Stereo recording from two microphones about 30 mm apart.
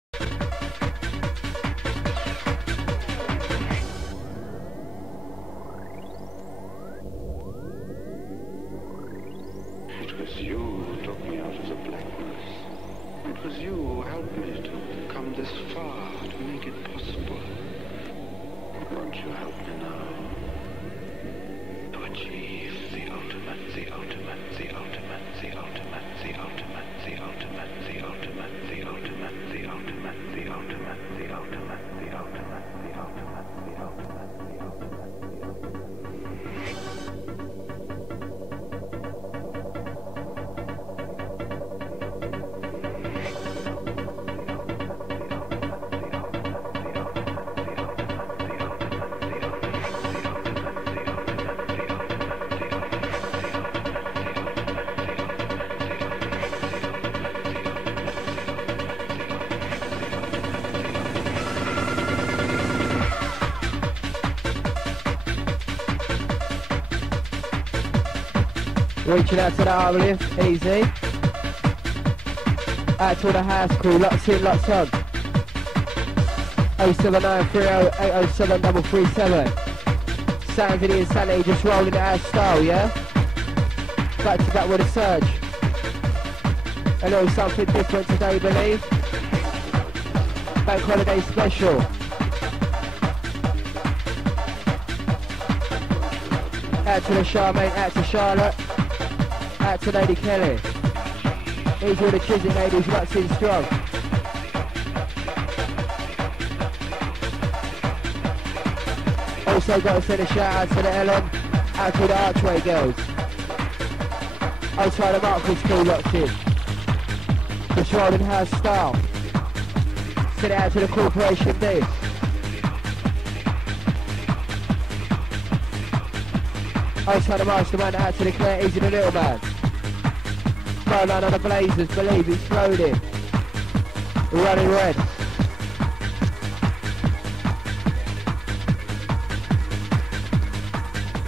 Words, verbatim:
It was you who took me out of the blackness. It was you who helped me to come this far, to make it possible. Won't you help me now? To achieve the ultimate, the ultimate, the ultimate, the ultimate, the ultimate, the ultimate, the ultimate, the ultimate, the ultimate, the ultimate, the ultimate, the ultimate, the ultimate, the ultimate, the ultimate. Reaching out to the uplift, easy. Out to the house crew, lots in, lots on. oh seven nine three oh eight oh seven three three seven. Sounds of the insanity, just rolling it out style, yeah? Back to back with a surge. A little something different today, believe. Bank holiday special. Out to the Charmaine, out to Charlotte. Out to Lady Kelly. These are the Chiswick ladies, lots in strong. Also got to send a shout out to the Ellen, out to the Archway girls. Outside the Marcus crew, lots in. The Charlton House style. Send it out to the Corporation D. Outside the Mastermind, out to the Claire, easy the little man. Throw line on the Blazers, believe he's floating. Running red.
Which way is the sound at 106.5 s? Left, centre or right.
Centre.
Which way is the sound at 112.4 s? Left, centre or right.
Centre.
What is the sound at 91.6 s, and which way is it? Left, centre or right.
Music, centre.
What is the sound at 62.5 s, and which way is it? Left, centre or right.
Music, centre.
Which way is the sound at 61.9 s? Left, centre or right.
Centre.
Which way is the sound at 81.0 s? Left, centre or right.
Left.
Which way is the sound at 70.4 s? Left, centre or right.
Centre.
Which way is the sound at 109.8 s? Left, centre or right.
Centre.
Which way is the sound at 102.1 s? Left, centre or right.
Centre.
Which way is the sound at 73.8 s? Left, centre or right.
Centre.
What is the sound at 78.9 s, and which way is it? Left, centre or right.
Music, centre.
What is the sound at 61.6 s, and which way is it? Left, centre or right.
Music, left.